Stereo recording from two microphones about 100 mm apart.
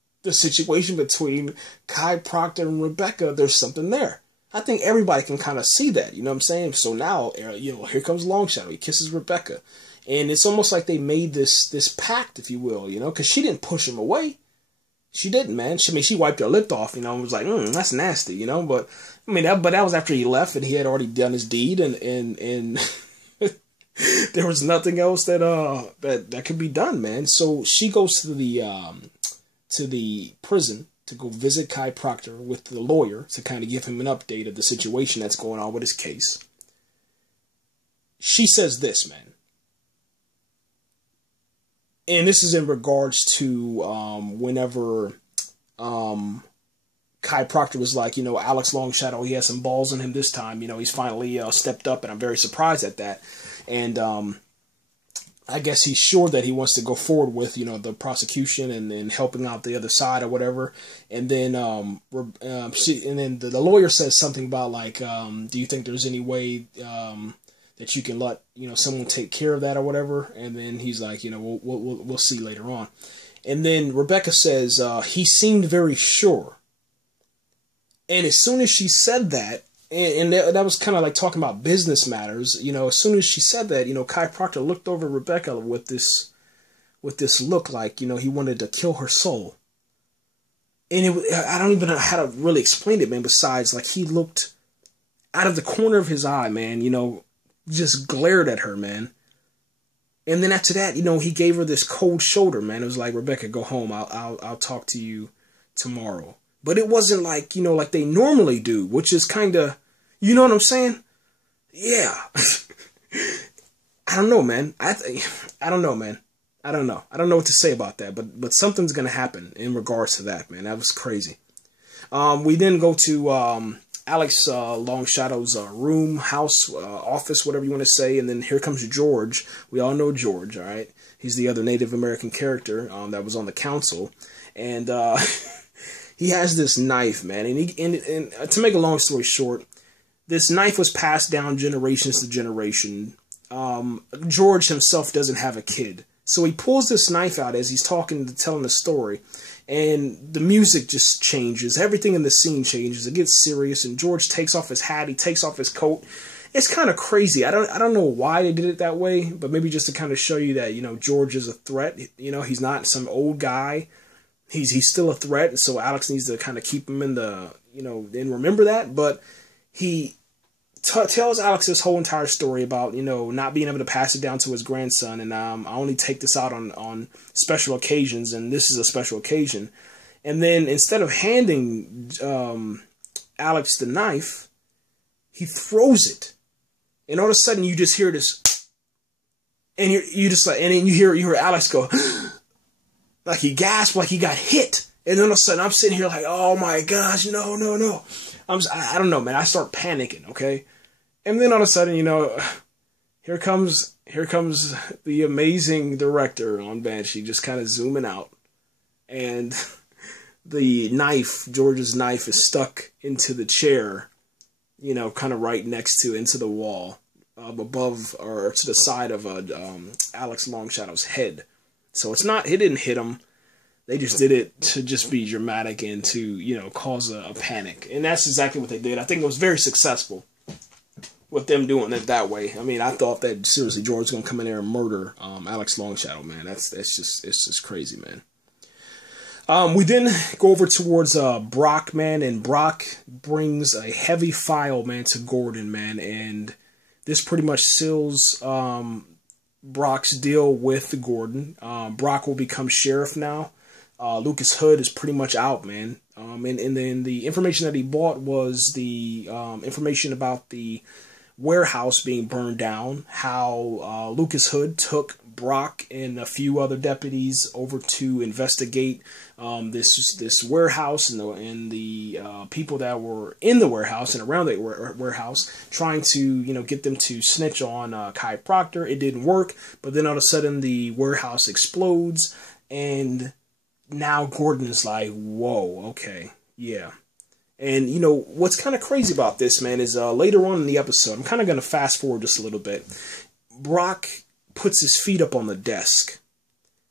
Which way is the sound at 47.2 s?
40° right (ahead or behind).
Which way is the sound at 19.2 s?
25° right (ahead or behind).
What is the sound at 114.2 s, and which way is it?
Speech, 30° right (ahead or behind).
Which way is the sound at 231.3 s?
Centre (ahead or behind).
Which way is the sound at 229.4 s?
Centre (ahead or behind).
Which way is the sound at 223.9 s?
25° right (ahead or behind).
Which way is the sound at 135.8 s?
35° right (ahead or behind).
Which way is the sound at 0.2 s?
45° right (ahead or behind).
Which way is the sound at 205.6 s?
25° right (ahead or behind).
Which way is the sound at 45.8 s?
40° right (ahead or behind).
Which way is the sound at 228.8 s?
15° left (ahead or behind).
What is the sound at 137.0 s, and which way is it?
Speech, 30° right (ahead or behind).